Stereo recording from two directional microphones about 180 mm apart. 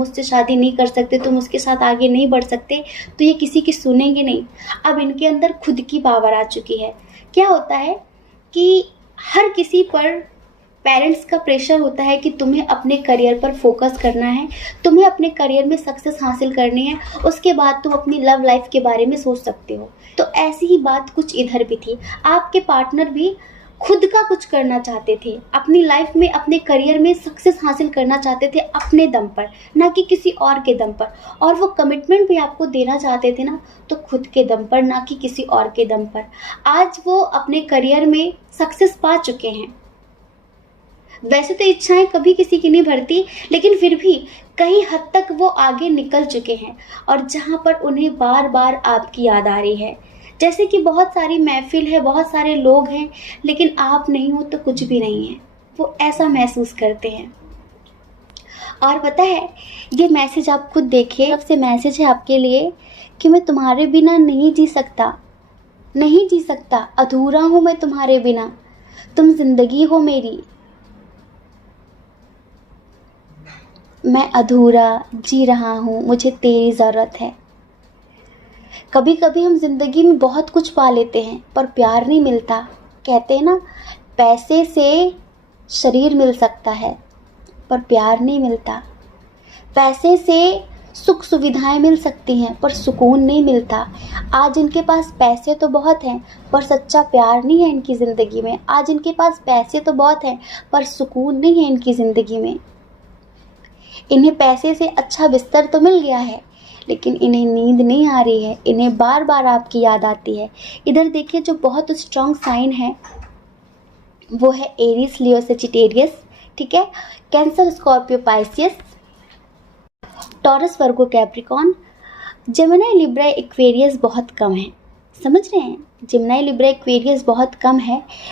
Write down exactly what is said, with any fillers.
उससे शादी नहीं कर सकते, तुम उसके साथ आगे नहीं बढ़ सकते, तो ये किसी की सुनेंगे नहीं। अब इनके अंदर खुद की पावर आ चुकी है। क्या होता है कि हर किसी पर पेरेंट्स का प्रेशर होता है कि तुम्हें अपने करियर पर फोकस करना है, तुम्हें अपने करियर में सक्सेस हासिल करनी है, उसके बाद तुम अपनी लव लाइफ के बारे में सोच सकते हो। तो ऐसी ही बात कुछ इधर भी थी। आपके पार्टनर भी खुद का कुछ करना चाहते थे, अपनी लाइफ में अपने करियर में सक्सेस हासिल करना चाहते थे अपने दम पर, ना कि किसी और के दम पर। और वो कमिटमेंट भी आपको देना चाहते थे ना, तो खुद के दम पर, ना कि किसी और के दम पर। आज वो अपने करियर में सक्सेस पा चुके हैं। वैसे तो इच्छाएं कभी किसी की नहीं भरती, लेकिन फिर भी कहीं हद तक वो आगे निकल चुके हैं, और जहाँ पर उन्हें बार बार आपकी याद आ रही है। जैसे कि बहुत सारी महफिल है, बहुत सारे लोग हैं, लेकिन आप नहीं हो तो कुछ भी नहीं है, वो ऐसा महसूस करते हैं। और पता है, ये मैसेज आप खुद देखिए, तरफ से मैसेज है आपके लिए कि मैं तुम्हारे बिना नहीं जी सकता, नहीं जी सकता, अधूरा हूँ मैं तुम्हारे बिना, तुम जिंदगी हो मेरी, मैं अधूरा जी रहा हूँ, मुझे तेरी ज़रूरत है। कभी कभी हम जिंदगी में बहुत कुछ पा लेते हैं पर प्यार नहीं मिलता। कहते हैं ना, पैसे से शरीर मिल सकता है पर प्यार नहीं मिलता। पैसे से सुख सुविधाएं मिल सकती हैं पर सुकून नहीं मिलता। आज इनके पास पैसे तो बहुत हैं पर सच्चा प्यार नहीं है इनकी ज़िंदगी में। आज इनके पास पैसे तो बहुत हैं पर सुकून नहीं है इनकी ज़िंदगी में। इन्हें पैसे से अच्छा बिस्तर तो मिल गया है, लेकिन इन्हें नींद नहीं आ रही है, इन्हें बार बार आपकी याद आती है। इधर देखिए, जो बहुत स्ट्रॉन्ग साइन है वो है एरीज, लियो, सजिटेरियस, ठीक है, कैंसर, स्कॉर्पियो, पाइसियस, टॉरस, वर्गो, कैप्रिकॉर्न। जेमिनी, लिब्रा, एक्वेरियस बहुत कम है। समझ रहे हैं, जेमिनी, लिब्रा, एक्वेरियस बहुत कम है।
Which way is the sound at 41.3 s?
40° right (ahead or behind).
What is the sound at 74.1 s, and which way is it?
A woman's voice, 25° right (ahead or behind).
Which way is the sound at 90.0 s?
20° right (ahead or behind).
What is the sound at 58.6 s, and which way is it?
A woman's voice, 45° right (ahead or behind).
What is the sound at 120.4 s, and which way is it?
A woman's voice, 25° right (ahead or behind).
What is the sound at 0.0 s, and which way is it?
A woman's voice, 40° right (ahead or behind).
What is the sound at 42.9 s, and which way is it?
A woman's voice, 45° right (ahead or behind).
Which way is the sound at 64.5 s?
20° right (ahead or behind).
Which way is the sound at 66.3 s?
25° right (ahead or behind).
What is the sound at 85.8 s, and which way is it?
Speech, 25° right (ahead or behind).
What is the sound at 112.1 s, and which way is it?
A woman's voice, 25° right (ahead or behind).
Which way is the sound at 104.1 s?
25° right (ahead or behind).